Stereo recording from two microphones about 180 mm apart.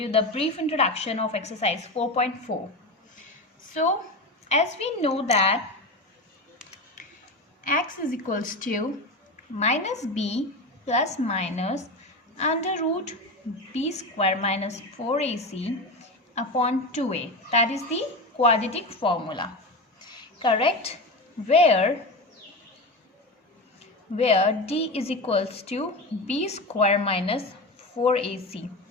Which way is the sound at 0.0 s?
35° left (ahead or behind).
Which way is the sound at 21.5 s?
35° left (ahead or behind).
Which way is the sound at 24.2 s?
35° left (ahead or behind).